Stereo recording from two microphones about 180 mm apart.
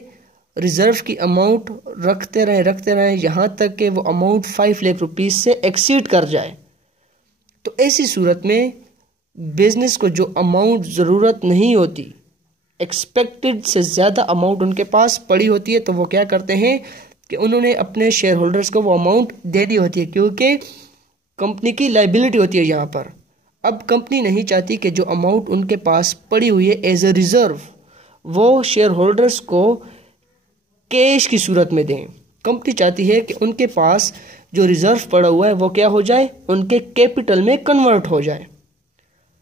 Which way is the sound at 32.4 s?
50° right (ahead or behind).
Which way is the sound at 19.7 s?
60° right (ahead or behind).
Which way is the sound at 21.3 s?
40° right (ahead or behind).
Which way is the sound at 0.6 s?
55° right (ahead or behind).